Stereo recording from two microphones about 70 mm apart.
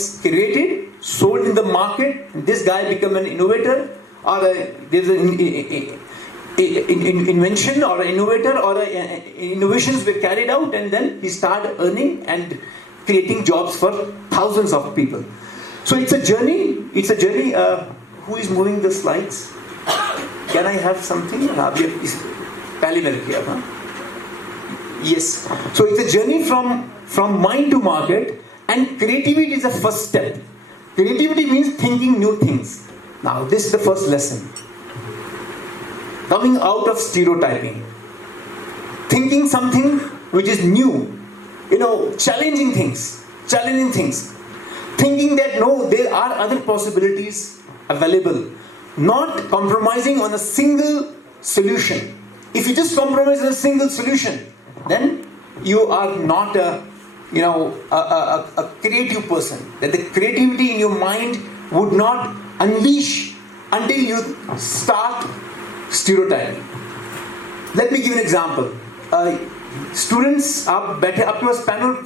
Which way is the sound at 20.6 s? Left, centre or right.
Left.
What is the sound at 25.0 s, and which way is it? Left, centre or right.
Speech, left.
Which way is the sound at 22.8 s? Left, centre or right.
Left.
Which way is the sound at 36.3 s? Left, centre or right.
Left.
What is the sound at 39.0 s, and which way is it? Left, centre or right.
A woman's voice, left.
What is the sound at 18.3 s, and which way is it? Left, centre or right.
Speech, left.